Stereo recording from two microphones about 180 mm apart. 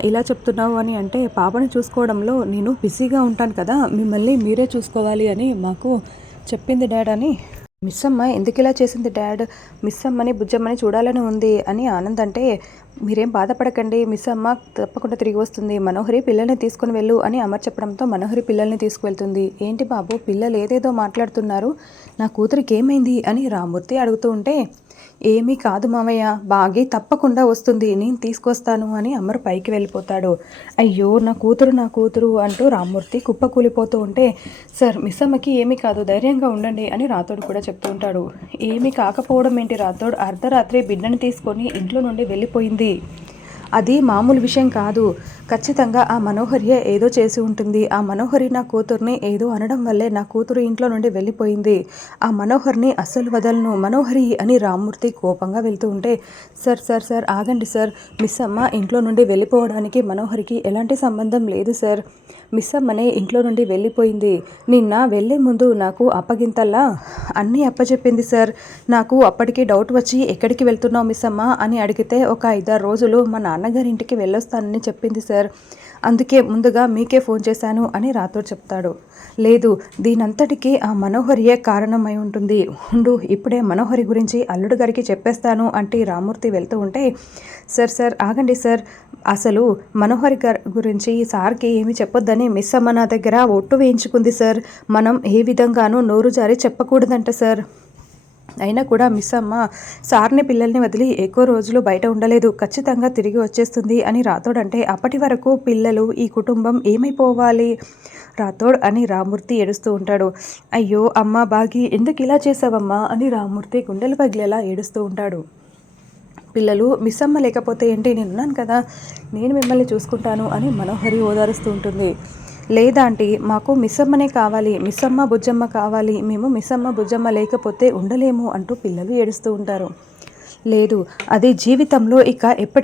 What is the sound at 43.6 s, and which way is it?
A woman's voice, 10° right (ahead or behind).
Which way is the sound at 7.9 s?
20° left (ahead or behind).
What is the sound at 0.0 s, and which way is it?
Speech, 15° right (ahead or behind).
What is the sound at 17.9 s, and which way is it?
A woman's voice, 5° right (ahead or behind).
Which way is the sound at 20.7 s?
10° right (ahead or behind).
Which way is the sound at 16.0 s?
10° left (ahead or behind).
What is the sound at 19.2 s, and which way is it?
A woman's voice, 15° left (ahead or behind).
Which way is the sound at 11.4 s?
15° left (ahead or behind).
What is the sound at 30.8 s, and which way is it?
A woman's voice, 25° left (ahead or behind).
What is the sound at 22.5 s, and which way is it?
A woman's voice, 15° left (ahead or behind).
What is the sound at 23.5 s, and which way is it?
A woman's voice, 15° right (ahead or behind).